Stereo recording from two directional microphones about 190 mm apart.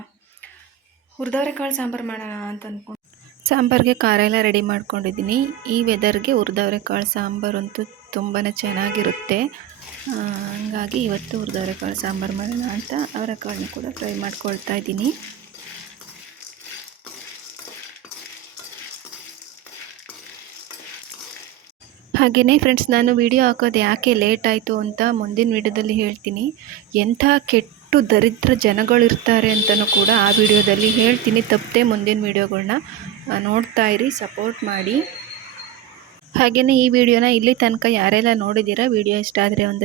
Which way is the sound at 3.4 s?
55° right (ahead or behind).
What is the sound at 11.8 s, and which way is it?
A woman's voice, 45° right (ahead or behind).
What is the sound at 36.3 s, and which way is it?
Speech, 50° right (ahead or behind).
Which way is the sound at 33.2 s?
50° right (ahead or behind).